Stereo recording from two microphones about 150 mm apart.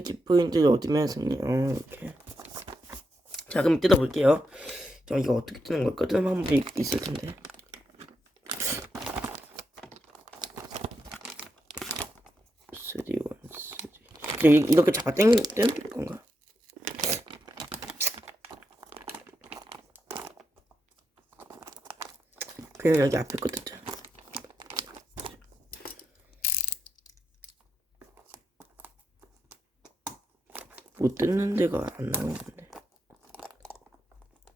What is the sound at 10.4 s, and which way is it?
Tearing, 30° right (ahead or behind).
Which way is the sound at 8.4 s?
20° right (ahead or behind).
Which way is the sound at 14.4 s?
15° right (ahead or behind).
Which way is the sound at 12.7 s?
15° right (ahead or behind).